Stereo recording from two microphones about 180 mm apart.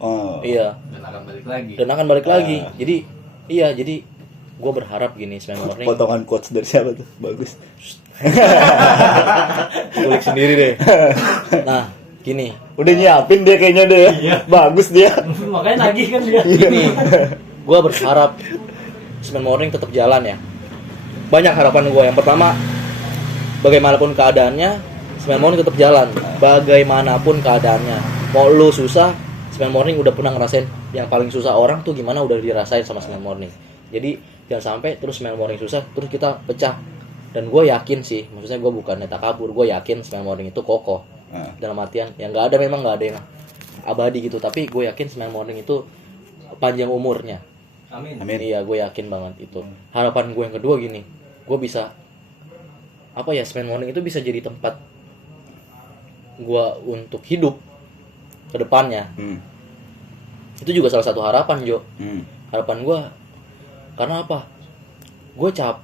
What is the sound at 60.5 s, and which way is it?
Speech, 35° right (ahead or behind).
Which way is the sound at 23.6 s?
35° right (ahead or behind).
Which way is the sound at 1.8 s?
45° right (ahead or behind).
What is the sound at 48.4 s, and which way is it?
Speech, 40° right (ahead or behind).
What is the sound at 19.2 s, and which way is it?
Speech, 35° right (ahead or behind).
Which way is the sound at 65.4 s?
35° right (ahead or behind).